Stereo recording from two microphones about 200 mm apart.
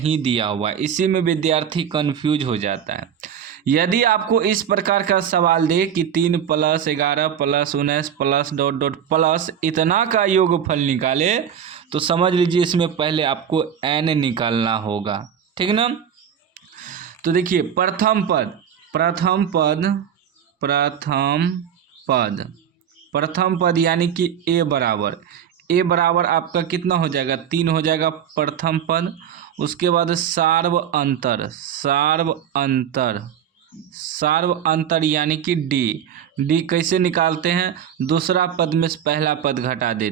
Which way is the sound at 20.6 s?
50° right (ahead or behind).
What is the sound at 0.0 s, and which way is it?
Speech, 25° right (ahead or behind).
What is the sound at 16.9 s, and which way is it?
Speech, 45° right (ahead or behind).